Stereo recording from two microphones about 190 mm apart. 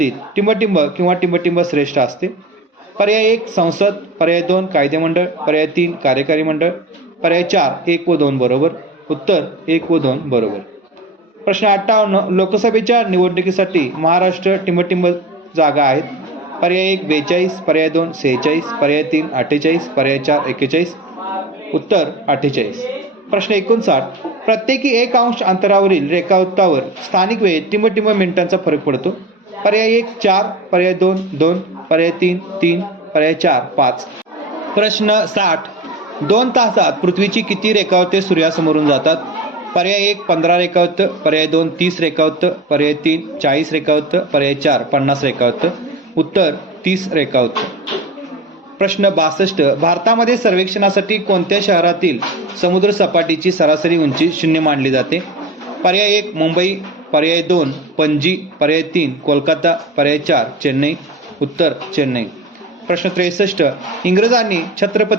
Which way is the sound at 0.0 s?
40° right (ahead or behind).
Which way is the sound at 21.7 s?
45° right (ahead or behind).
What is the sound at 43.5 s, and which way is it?
A man's voice, 45° right (ahead or behind).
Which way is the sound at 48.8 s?
45° right (ahead or behind).